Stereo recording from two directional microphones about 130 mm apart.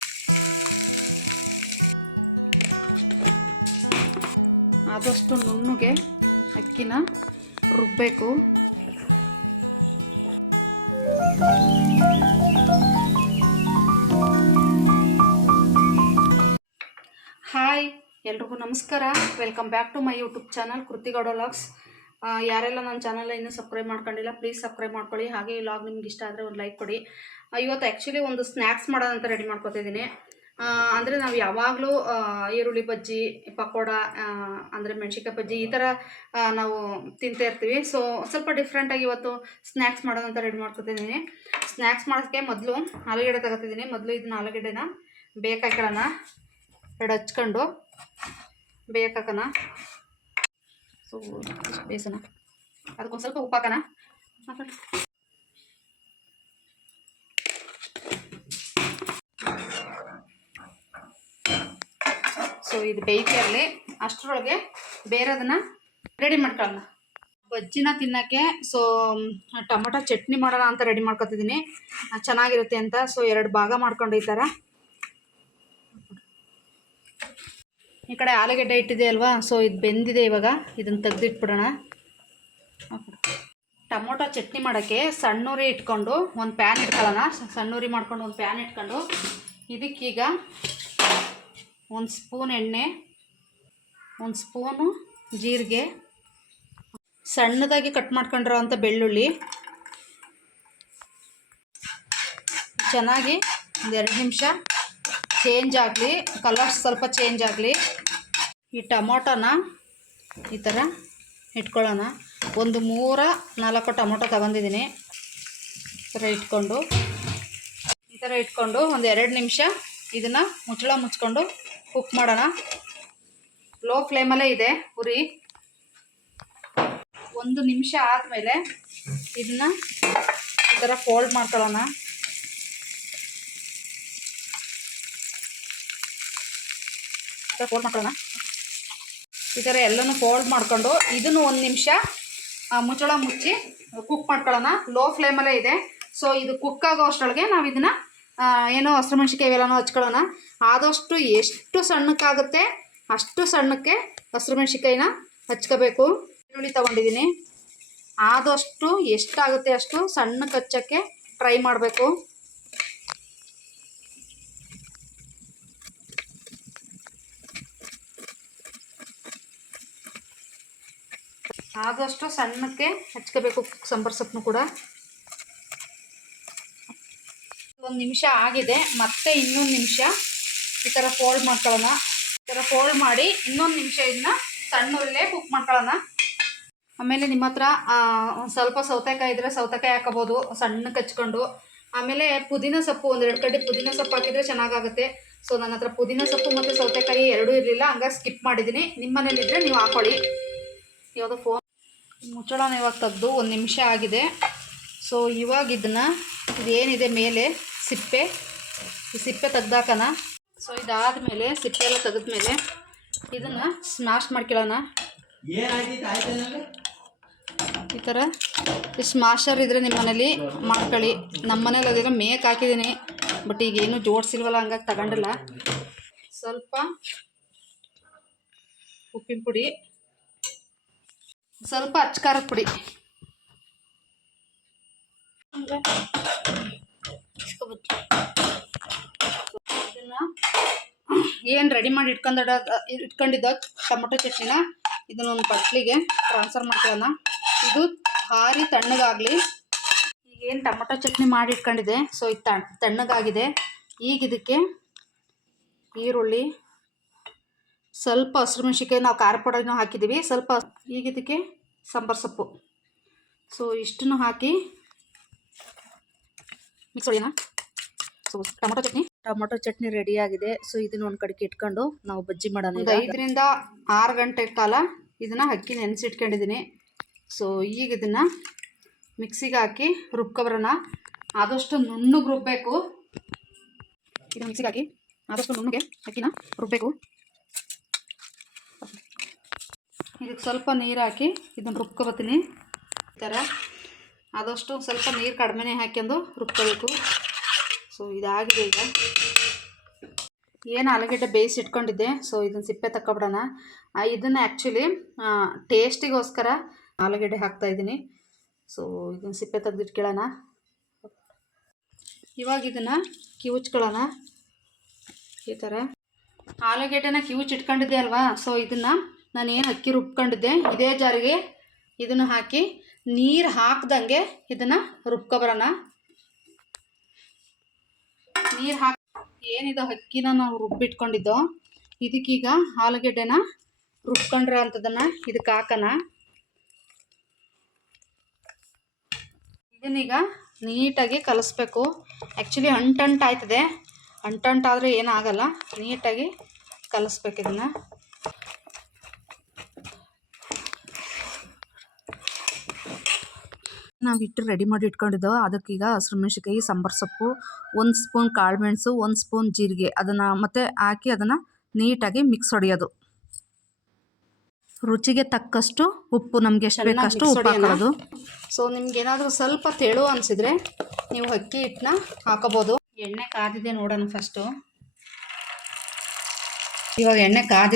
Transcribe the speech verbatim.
ಆದಷ್ಟು ನುಣ್ಣಗೆ ಅಕ್ಕಿನ ರುಬ್ಬಬೇಕು. ಹಾಯ್, ಎಲ್ರಿಗೂ ನಮಸ್ಕಾರ. Welcome back to my YouTube channel ಕೃತಿ ಗೌಡ ವ್ಲಾಗ್ಸ್. ಯಾರೆಲ್ಲ ನನ್ನ ಚಾನಲ್ ಇನ್ನೂ ಸಬ್ಸ್ಕ್ರೈಬ್ ಮಾಡ್ಕೊಂಡಿಲ್ಲ ಪ್ಲೀಸ್ ಸಬ್ಸ್ಕ್ರೈಬ್ ಮಾಡ್ಕೊಳ್ಳಿ. ಹಾಗೆ ಈ ವ್ಲಾಗ್ ನಿಮ್ಗೆ ಇಷ್ಟ ಆದರೆ ಒಂದು ಲೈಕ್ ಕೊಡಿ. ಇವತ್ತು ಆ್ಯಕ್ಚುಲಿ ಒಂದು ಸ್ನ್ಯಾಕ್ಸ್ ಮಾಡೋದಂತ ರೆಡಿ ಮಾಡ್ಕೊತಿದ್ದೀನಿ. ಅಂದರೆ ನಾವು ಯಾವಾಗಲೂ ಈರುಳ್ಳಿ ಬಜ್ಜಿ, ಪಕೋಡ, ಅಂದರೆ ಮೆಣಸಿನ್ಕಾಯಿ ಬಜ್ಜಿ ಈ ಥರ ನಾವು ತಿಂತಾ ಇರ್ತೀವಿ. ಸೊ ಸ್ವಲ್ಪ ಡಿಫ್ರೆಂಟಾಗಿ ಇವತ್ತು ಸ್ನ್ಯಾಕ್ಸ್ ಮಾಡೋದಂತ ರೆಡಿ ಮಾಡ್ಕೊತಿದ್ದೀನಿ. ಸ್ನ್ಯಾಕ್ಸ್ ಮಾಡೋದಕ್ಕೆ ಮೊದಲು ಆಲೂಗಡ್ಡೆ ತಗೋತಿದ್ದೀನಿ. ಮೊದಲು ಇದನ್ನ ಆಲೂಗಡ್ಡೆನ ಬೇಕಾಕೊಳ್ಳೋಣ, ಎರಡು ಹಚ್ಕೊಂಡು ಬೇಕಾಕೋಣ. ಸೊ ಇಷ್ಟು ಬೇಯಿಸೋಣ, ಅದಕ್ಕೊಂದು ಸ್ವಲ್ಪ ಉಪ್ಪು ಹಾಕೋಣ. ಸೊ ಇದು ಬೇಯ್ತಾ ಇರಲಿ, ಅಷ್ಟರೊಳಗೆ ಬೇರೆದನ್ನು ರೆಡಿ ಮಾಡ್ಕೊಳ್ಳೋಣ. ಬಜ್ಜಿನ ತಿನ್ನೋಕ್ಕೆ ಸೊ ಟೊಮೊಟೊ ಚಟ್ನಿ ಮಾಡೋಣ ಅಂತ ರೆಡಿ ಮಾಡ್ಕೊತಿದ್ದೀನಿ, ಚೆನ್ನಾಗಿರುತ್ತೆ ಅಂತ. ಸೊ ಎರಡು ಭಾಗ ಮಾಡ್ಕೊಂಡು ಈ ಥರ ಈ ಕಡೆ ಆಲೂಗಡ್ಡೆ ಇಟ್ಟಿದೆ ಅಲ್ವಾ, ಸೊ ಇದು ಬೆಂದಿದೆ. ಇವಾಗ ಇದನ್ನು ತೆಗೆದಿಟ್ಬಿಡೋಣ. ಟೊಮೊಟೊ ಚಟ್ನಿ ಮಾಡೋಕ್ಕೆ ಸಣ್ಣೂರಿ ಇಟ್ಕೊಂಡು ಒಂದು ಪ್ಯಾನ್ ಇಟ್ಕೊಳ್ಳೋಣ. ಸಣ್ಣೂರಿ ಮಾಡ್ಕೊಂಡು ಒಂದು ಪ್ಯಾನ್ ಇಟ್ಕೊಂಡು ಇದಕ್ಕೀಗ ಒಂದು ಸ್ಪೂನ್ ಎಣ್ಣೆ, ಒಂದು ಸ್ಪೂನು ಜೀರಿಗೆ, ಸಣ್ಣದಾಗಿ ಕಟ್ ಮಾಡ್ಕೊಂಡಿರೋ ಅಂಥ ಬೆಳ್ಳುಳ್ಳಿ, ಚೆನ್ನಾಗಿ ಒಂದು ಎರಡು ನಿಮಿಷ ಚೇಂಜ್ ಆಗಲಿ, ಕಲರ್ಸ್ ಸ್ವಲ್ಪ ಚೇಂಜ್ ಆಗಲಿ. ಈ ಟೊಮೊಟೊನ ಈ ಥರ ಇಟ್ಕೊಳ್ಳೋಣ. ಒಂದು ಮೂರ ನಾಲ್ಕು ಟೊಮೊಟೊ ತಗೊಂಡಿದ್ದೀನಿ. ಈ ಥರ ಇಟ್ಕೊಂಡು ಈ ಥರ ಇಟ್ಕೊಂಡು ಒಂದು ಎರಡು ನಿಮಿಷ ಇದನ್ನು ಮುಚ್ಚಳ ಮುಚ್ಕೊಂಡು ಕುಕ್ ಮಾಡೋಣ. ಲೋ ಫ್ಲೇಮಲ್ಲೇ ಇದೆ ಉರಿ. ಒಂದು ನಿಮಿಷ ಆದಮೇಲೆ ಇದನ್ನ ಈ ಥರ ಫೋಲ್ಡ್ ಮಾಡ್ಕೊಳ್ಳೋಣ. ಈ ಥರ ಫೋಲ್ಡ್ ಮಾಡ್ಕೊಳ್ಳೋಣ. ಈ ಥರ ಎಲ್ಲನೂ ಫೋಲ್ಡ್ ಮಾಡಿಕೊಂಡು ಇದನ್ನು ಒಂದು ನಿಮಿಷ ಮುಚ್ಚಳ ಮುಚ್ಚಿ ಕುಕ್ ಮಾಡ್ಕೊಳ್ಳೋಣ. ಲೋ ಫ್ಲೇಮಲ್ಲೇ ಇದೆ. ಸೊ ಇದು ಕುಕ್ ಆಗೋ ಅಷ್ಟರೊಳಗೆ ನಾವು ಇದನ್ನು ಏನೋ ಹಸಿರು ಮೆಣಸಿನ್ಕಾಯಿ ಇವೆಲ್ಲನೂ ಹಚ್ಕೊಳ್ಳೋಣ. ಆದಷ್ಟು ಎಷ್ಟು ಸಣ್ಣಕ್ಕಾಗುತ್ತೆ ಅಷ್ಟು ಸಣ್ಣಕ್ಕೆ ಹಸಿರು ಮೆಣಸಿನ್ಕಾಯಿನ ಹಚ್ಕೋಬೇಕು. ಈರುಳ್ಳಿ ತೊಗೊಂಡಿದ್ದೀನಿ, ಆದಷ್ಟು ಎಷ್ಟಾಗುತ್ತೆ ಅಷ್ಟು ಸಣ್ಣಕ್ಕೆ ಹಚ್ಚೋಕ್ಕೆ ಟ್ರೈ ಮಾಡಬೇಕು. ಆದಷ್ಟು ಸಣ್ಣಕ್ಕೆ ಹಚ್ಕೋಬೇಕು ಸಾಂಬಾರು ಸೊಪ್ಪನ್ನು ಕೂಡ. ಒಂದು ನಿಮಿಷ ಆಗಿದೆ, ಮತ್ತೆ ಇನ್ನೊಂದು ನಿಮಿಷ ಈ ಥರ ಫೋಲ್ಡ್ ಮಾಡ್ಕೊಳ್ಳೋಣ. ಈ ಥರ ಫೋಲ್ಡ್ ಮಾಡಿ ಇನ್ನೊಂದು ನಿಮಿಷ ಇದನ್ನ ಸಣ್ಣ ಉರಿಲೇ ಕುಕ್ ಮಾಡ್ಕೊಳ್ಳೋಣ. ಆಮೇಲೆ ನಿಮ್ಮ ಹತ್ರ ಒಂದು ಸ್ವಲ್ಪ ಸೌತೆಕಾಯಿ ಇದ್ದರೆ ಸೌತೆಕಾಯಿ ಹಾಕೋಬೋದು ಸಣ್ಣಕ್ಕೆ ಹಚ್ಕೊಂಡು. ಆಮೇಲೆ ಪುದೀನ ಸೊಪ್ಪು ಒಂದೆರಡು ಕಡ್ಡಿ ಪುದೀನ ಸೊಪ್ಪು ಹಾಕಿದರೆ ಚೆನ್ನಾಗಾಗುತ್ತೆ. ಸೊ ನನ್ನ ಹತ್ರ ಪುದೀನ ಸೊಪ್ಪು ಮತ್ತು ಸೌತೆಕಾಯಿ ಎರಡೂ ಇರಲಿಲ್ಲ, ಹಂಗಾಗಿ ಸ್ಕಿಪ್ ಮಾಡಿದ್ದೀನಿ. ನಿಮ್ಮ ಮನೇಲಿದ್ದರೆ ನೀವು ಹಾಕೊಳ್ಳಿ. ಯಾವುದೋ ಫೋನ್ ಮುಚ್ಚಳನ ಇವಾಗ ತೆಗೆದು ಒಂದು ನಿಮಿಷ ಆಗಿದೆ. ಸೊ ಇವಾಗ ಇದನ್ನು ಇದೇನಿದೆ ಮೇಲೆ ಸಿಪ್ಪೆ ಈ ಸಿಪ್ಪೆ ತೆಗ್ದಾಕನ. ಸೊ ಇದಾದಮೇಲೆ ಸಿಪ್ಪೆ ಎಲ್ಲ ತೆಗೆದ್ಮೇಲೆ ಇದನ್ನು ಸ್ಮ್ಯಾಶ್ ಮಾಡ್ಕೊಳ್ಳೋಣ. ಈ ಥರ ಈ ಸ್ಮ್ಯಾಶರ್ ಇದ್ದರೆ ನಿಮ್ಮ ಮನೇಲಿ ಮಾಡ್ಕೊಳ್ಳಿ. ನಮ್ಮ ಮನೇಲಿ ಅದೆಲ್ಲ ಮೇಕ್ ಹಾಕಿದ್ದೀನಿ, ಬಟ್ ಈಗೇನು ಜೋಡಿಸಿಲ್ವಲ್ಲ, ಹಂಗಾಗಿ ತಗೊಂಡಿಲ್ಲ. ಸ್ವಲ್ಪ ಉಪ್ಪಿನ ಪುಡಿ, ಸ್ವಲ್ಪ ಅಚ್ಕಾರದ ಪುಡಿ ಇದನ್ನು ಏನು ರೆಡಿ ಮಾಡಿ ಇಟ್ಕೊಂಡ ಇಟ್ಕೊಂಡಿದ್ದ ಟೊಮೊಟೊ ಚಟ್ನಿನ ಇದನ್ನೊಂದು ಬಟ್ಲಿಗೆ ಟ್ರಾನ್ಸ್ಫರ್ ಮಾಡ್ಕೊಳ್ಳೋಣ. ಇದು ಹಾರಿ ತಣ್ಣಗಾಗಲಿ. ಈಗೇನು ಟೊಮೊಟೊ ಚಟ್ನಿ ಮಾಡಿ ಇಟ್ಕೊಂಡಿದೆ, ಸೊ ಇದು ತಣ್ಣ ತಣ್ಣಗಾಗಿದೆ. ಈಗ ಇದಕ್ಕೆ ಈರುಳ್ಳಿ, ಸ್ವಲ್ಪ ಹಸಿರು ಮೆಣಸಿನ್ಕಾಯಿ, ನಾವು ಖಾರ ಪುಡಿನೂ ಹಾಕಿದ್ದೀವಿ ಸ್ವಲ್ಪ. ಈಗ ಇದಕ್ಕೆ ಸಾಂಬಾರು ಸೊಪ್ಪು, ಸೊ ಇಷ್ಟನ್ನು ಹಾಕಿ mix ಹೊಡಿಯೋಣ. So tomato chutney tomato chutney ರೆಡಿಯಾಗಿದೆ. ಸೊ ಇದನ್ನ ಒಂದು ಕಡೆಗೆ ಇಟ್ಕೊಂಡು ನಾವು ಬಜ್ಜಿ ಮಾಡೋಣ. ಒಂದು ಐದರಿಂದ ಆರು ಗಂಟೆ ಕಾಲ ಇದನ್ನು ಅಕ್ಕಿ ನೆನೆಸಿಟ್ಕೊಂಡಿದ್ದೀನಿ. ಸೊ ಈಗ ಇದನ್ನು ಮಿಕ್ಸಿಗೆ ಹಾಕಿ ರುಬ್ಕೊಬರೋಣ. ಆದಷ್ಟು ನುಣ್ಣಗೆ ರುಬ್ಬಬೇಕು. ಇದು ಮಿಕ್ಸಿಗೆ ಹಾಕಿ ಆದಷ್ಟು ನುಣ್ಣಗೆ ಅಕ್ಕಿನ ರುಬ್ಬಬೇಕು. ಇದಕ್ಕೆ ಸ್ವಲ್ಪ ನೀರು ಹಾಕಿ ಇದನ್ನು ರುಬ್ಕೊಬತ್ತೀನಿ. ಈ ಥರ ಆದಷ್ಟು ಸ್ವಲ್ಪ ನೀರು ಕಡಿಮೆನೇ ಹಾಕ್ಯಂದು ರುಬ್ಕೋಬೇಕು. ಸೊ ಇದಾಗಿದೆ. ಈಗ ಏನು ಆಲೂಗಡ್ಡೆ ಬೇಯಿಸಿ ಇಟ್ಕೊಂಡಿದ್ದೆ, ಸೊ ಇದನ್ನು ಸಿಪ್ಪೆ ತಗೊಬಿಡೋಣ. ಇದನ್ನು ಆ್ಯಕ್ಚುಲಿ ಟೇಸ್ಟಿಗೋಸ್ಕರ ಆಲೂಗಡ್ಡೆ ಹಾಕ್ತಾಯಿದ್ದೀನಿ. ಸೊ ಇದನ್ನು ಸಿಪ್ಪೆ ತೆಗೆದಿಟ್ಕೊಳ್ಳೋಣ. ಇವಾಗ ಇದನ್ನು ಕಿವುಚ್ಕೊಳ್ಳೋಣ. ಈ ಥರ ಆಲೂಗಡ್ಡೆನ ಕಿವುಚಿಟ್ಕೊಂಡಿದ್ದೆ ಅಲ್ವಾ, ಸೊ ಇದನ್ನು ನಾನೇನು ಅಕ್ಕಿ ರುಬ್ಕೊಂಡಿದ್ದೆ ಇದೇ ಜಾರಿಗೆ ಇದನ್ನು ಹಾಕಿ ನೀರು ಹಾಕ್ದಂಗೆ ಇದನ್ನು ರುಬ್ಕೊಬರೋಣ. ನೀರು ಹಾಕಿ ಏನಿದೆ ಅಕ್ಕಿನ ನಾವು ರುಬ್ಬಿಟ್ಕೊಂಡಿದ್ದೋ ಇದಕ್ಕೀಗ ಆಲೂಗಡ್ಡೆನ ರುಬ್ಕೊಂಡ್ರೆ ಅಂಥದ್ದನ್ನು ಇದಕ್ಕೆ ಹಾಕೋಣ. ಇದನ್ನೀಗ ನೀಟಾಗಿ ಕಲಿಸ್ಬೇಕು. ಆ್ಯಕ್ಚುಲಿ ಅಂಟಂಟು ಆಯ್ತದೆ, ಅಂಟಂಟಾದರೆ ಏನಾಗಲ್ಲ. ನೀಟಾಗಿ ಕಲಿಸ್ಬೇಕು ಇದನ್ನು. ನಾವು ಹಿಟ್ಟು ರೆಡಿ ಮಾಡಿ ಇಟ್ಕೊಂಡಿದ್ದೋ ಅದಕ್ಕೀಗ ಹಸಿರು ಮೆಣಸಿನ್ಕಾಯಿ, ಸಾಂಬಾರು ಸೊಪ್ಪು, ಒಂದು ಸ್ಪೂನ್ ಕಾಳು ಮೆಣಸು, ಒಂದು ಸ್ಪೂನ್ ಜೀರಿಗೆ ಅದನ್ನು ಮತ್ತೆ ಹಾಕಿ ಅದನ್ನು ನೀಟಾಗಿ ಮಿಕ್ಸ್ ಹೊಡೆಯೋದು. ರುಚಿಗೆ ತಕ್ಕಷ್ಟು ಉಪ್ಪು, ನಮಗೆ ಎಷ್ಟು ಬೇಕಷ್ಟು ಉಪ್ಪು ಹಾಕೋದು. ಸೊ ನಿಮ್ಗೇನಾದರೂ ಸ್ವಲ್ಪ ತೆಳು ಅನಿಸಿದರೆ ನೀವು ಅಕ್ಕಿ ಹಿಟ್ಟನ್ನ ಹಾಕೋಬೋದು. ಎಣ್ಣೆ ಕಾದಿದೆ ನೋಡೋಣ ಫಸ್ಟು. ಇವಾಗ ಎಣ್ಣೆ ಕಾದಿದೆ.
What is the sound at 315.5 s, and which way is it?
Speech, 40° left (ahead or behind).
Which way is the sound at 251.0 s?
20° left (ahead or behind).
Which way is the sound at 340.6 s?
30° left (ahead or behind).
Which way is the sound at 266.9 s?
35° left (ahead or behind).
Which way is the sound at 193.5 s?
60° right (ahead or behind).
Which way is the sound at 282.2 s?
20° right (ahead or behind).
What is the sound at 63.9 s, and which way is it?
A woman's voice, 10° right (ahead or behind).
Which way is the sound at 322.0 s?
70° left (ahead or behind).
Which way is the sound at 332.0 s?
40° left (ahead or behind).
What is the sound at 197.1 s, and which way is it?
A woman's voice, 15° right (ahead or behind).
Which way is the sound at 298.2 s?
25° left (ahead or behind).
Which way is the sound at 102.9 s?
50° left (ahead or behind).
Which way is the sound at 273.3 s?
30° left (ahead or behind).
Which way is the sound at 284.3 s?
15° left (ahead or behind).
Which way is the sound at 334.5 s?
65° left (ahead or behind).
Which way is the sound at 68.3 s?
25° left (ahead or behind).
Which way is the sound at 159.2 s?
25° left (ahead or behind).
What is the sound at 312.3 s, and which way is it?
Speech, 20° left (ahead or behind).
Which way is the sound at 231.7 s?
Centre (ahead or behind).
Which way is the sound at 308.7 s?
30° left (ahead or behind).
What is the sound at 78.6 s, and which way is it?
A woman's voice, 60° left (ahead or behind).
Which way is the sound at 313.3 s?
40° left (ahead or behind).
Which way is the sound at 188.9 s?
Centre (ahead or behind).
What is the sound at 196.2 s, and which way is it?
Speech, 60° right (ahead or behind).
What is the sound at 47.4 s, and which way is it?
Speech, 30° left (ahead or behind).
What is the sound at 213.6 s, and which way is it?
Speech, 35° left (ahead or behind).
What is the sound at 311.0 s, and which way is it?
Chicken, 30° left (ahead or behind).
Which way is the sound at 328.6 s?
10° right (ahead or behind).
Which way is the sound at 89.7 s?
10° right (ahead or behind).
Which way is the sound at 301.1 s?
40° left (ahead or behind).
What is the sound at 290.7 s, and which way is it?
A woman's voice, 25° left (ahead or behind).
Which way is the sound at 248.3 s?
65° left (ahead or behind).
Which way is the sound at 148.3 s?
20° right (ahead or behind).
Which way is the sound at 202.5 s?
20° left (ahead or behind).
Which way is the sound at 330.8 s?
60° left (ahead or behind).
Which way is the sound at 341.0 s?
50° left (ahead or behind).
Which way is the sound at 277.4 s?
40° left (ahead or behind).